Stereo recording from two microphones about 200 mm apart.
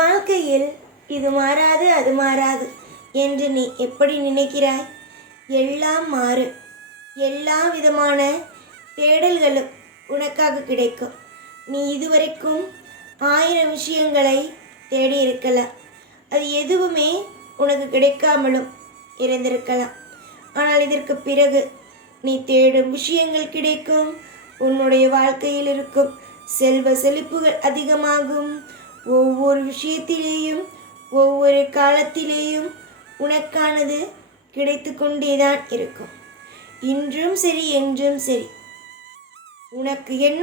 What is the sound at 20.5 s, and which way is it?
A woman's voice, 50° right (ahead or behind).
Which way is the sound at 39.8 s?
50° right (ahead or behind).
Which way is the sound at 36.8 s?
50° right (ahead or behind).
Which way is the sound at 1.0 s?
45° right (ahead or behind).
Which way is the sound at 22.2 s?
50° right (ahead or behind).